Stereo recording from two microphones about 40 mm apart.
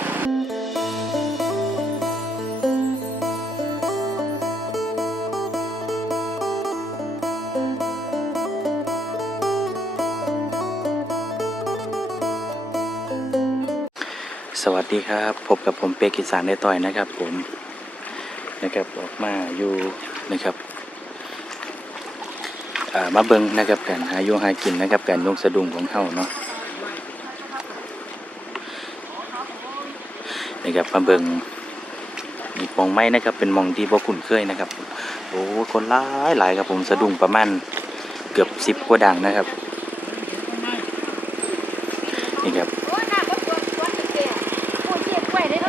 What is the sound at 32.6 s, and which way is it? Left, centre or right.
Speech, centre.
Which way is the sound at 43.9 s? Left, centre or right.
Right.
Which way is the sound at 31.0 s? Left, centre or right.
Centre.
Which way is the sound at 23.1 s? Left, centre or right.
Centre.